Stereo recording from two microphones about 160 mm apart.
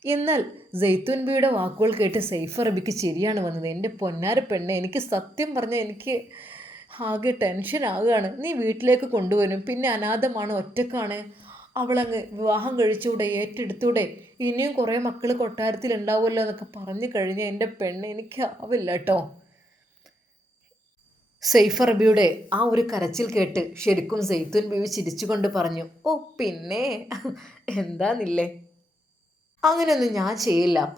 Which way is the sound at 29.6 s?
Centre (ahead or behind).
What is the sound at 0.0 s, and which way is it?
A woman's voice, 15° right (ahead or behind).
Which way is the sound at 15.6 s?
15° right (ahead or behind).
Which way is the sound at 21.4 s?
Centre (ahead or behind).